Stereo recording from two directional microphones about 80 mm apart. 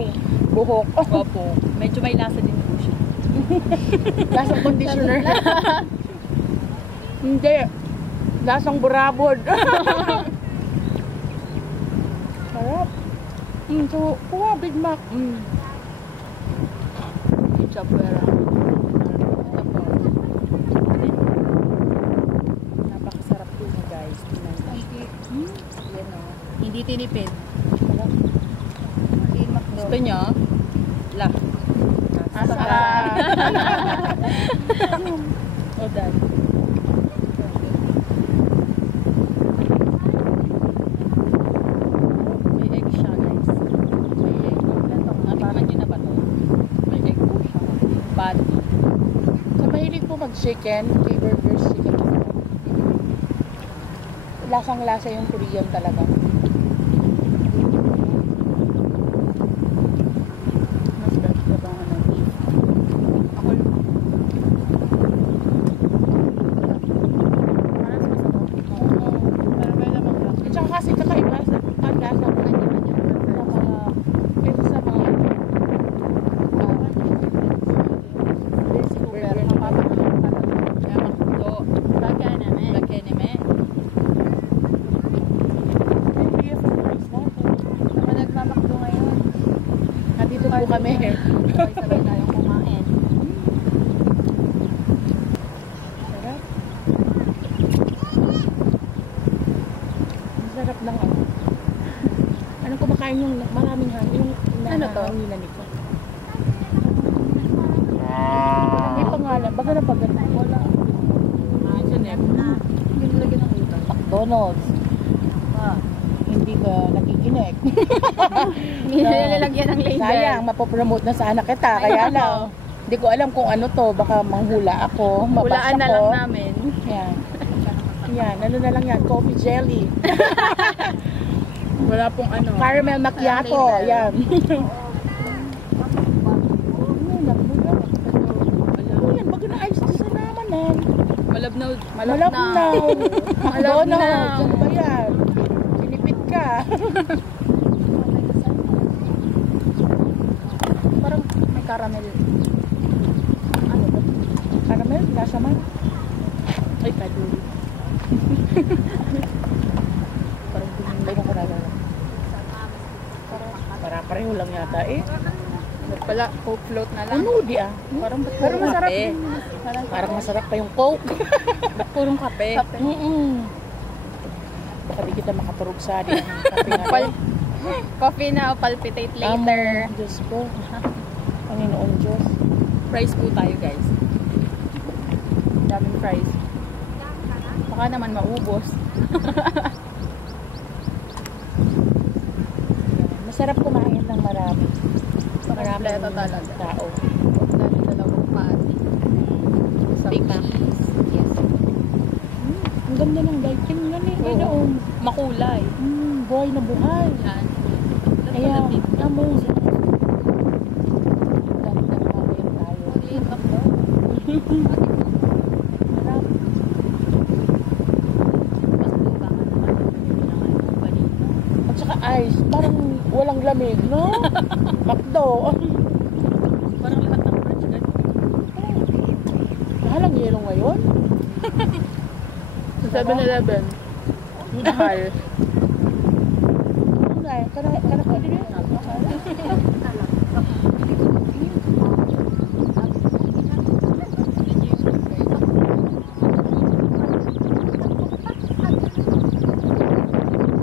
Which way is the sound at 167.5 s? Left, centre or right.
Centre.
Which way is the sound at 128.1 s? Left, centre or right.
Centre.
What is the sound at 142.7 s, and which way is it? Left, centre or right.
Speech, centre.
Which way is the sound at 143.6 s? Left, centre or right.
Centre.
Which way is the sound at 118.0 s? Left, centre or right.
Centre.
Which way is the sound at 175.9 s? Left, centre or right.
Centre.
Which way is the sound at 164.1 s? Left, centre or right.
Centre.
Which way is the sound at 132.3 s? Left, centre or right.
Centre.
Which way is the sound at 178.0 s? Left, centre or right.
Centre.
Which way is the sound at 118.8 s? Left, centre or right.
Right.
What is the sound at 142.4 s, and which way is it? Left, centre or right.
Speech, centre.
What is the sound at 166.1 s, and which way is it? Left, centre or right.
Speech, right.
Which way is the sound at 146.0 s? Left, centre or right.
Centre.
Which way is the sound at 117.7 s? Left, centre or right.
Centre.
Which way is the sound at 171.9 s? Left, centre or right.
Centre.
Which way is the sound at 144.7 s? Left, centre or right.
Centre.